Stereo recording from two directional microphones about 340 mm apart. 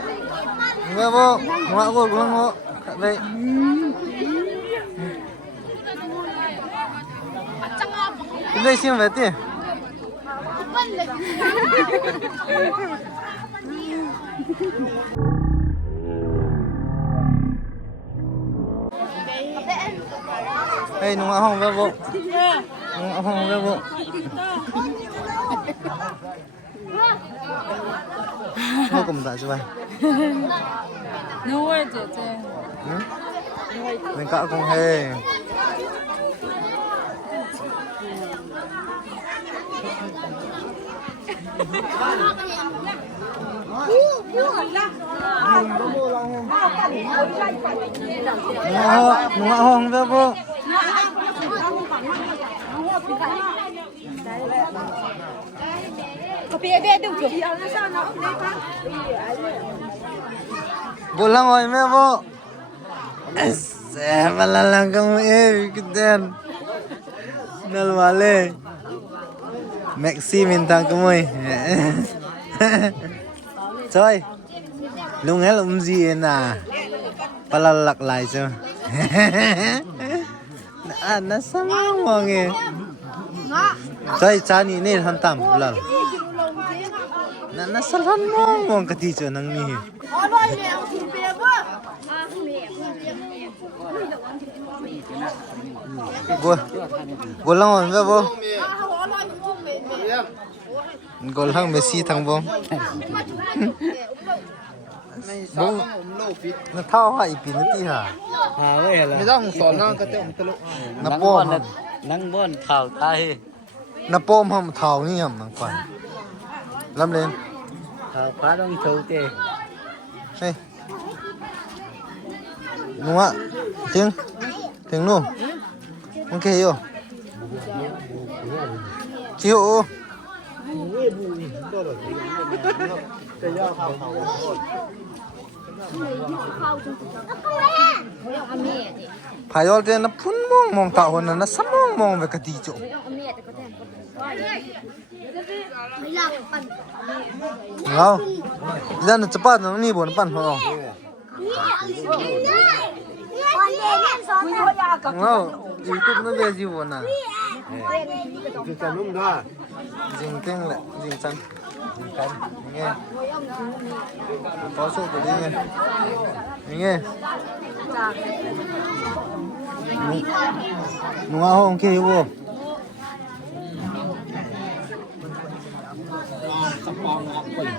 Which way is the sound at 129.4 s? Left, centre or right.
Centre.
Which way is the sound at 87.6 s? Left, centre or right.
Centre.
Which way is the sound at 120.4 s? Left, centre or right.
Centre.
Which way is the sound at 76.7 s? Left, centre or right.
Left.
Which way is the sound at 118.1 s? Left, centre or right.
Right.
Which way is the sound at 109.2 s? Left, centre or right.
Centre.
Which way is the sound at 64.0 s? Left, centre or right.
Centre.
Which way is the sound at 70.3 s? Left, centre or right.
Centre.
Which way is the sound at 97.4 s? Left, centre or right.
Centre.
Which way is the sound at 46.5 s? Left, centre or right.
Right.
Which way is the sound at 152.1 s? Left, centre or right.
Right.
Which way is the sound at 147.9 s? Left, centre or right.
Centre.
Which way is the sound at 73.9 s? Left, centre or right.
Centre.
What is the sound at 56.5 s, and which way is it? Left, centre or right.
A woman's voice, right.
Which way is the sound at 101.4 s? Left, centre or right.
Centre.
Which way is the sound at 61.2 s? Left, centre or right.
Centre.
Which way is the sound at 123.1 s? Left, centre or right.
Centre.